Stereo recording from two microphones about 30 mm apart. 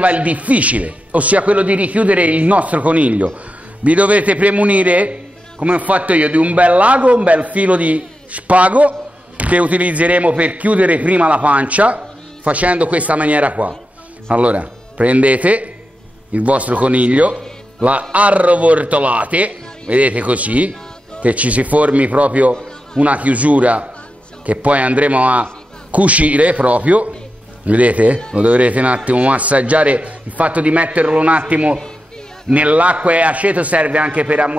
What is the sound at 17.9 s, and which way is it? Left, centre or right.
A man's voice, right.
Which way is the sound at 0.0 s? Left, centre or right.
Right.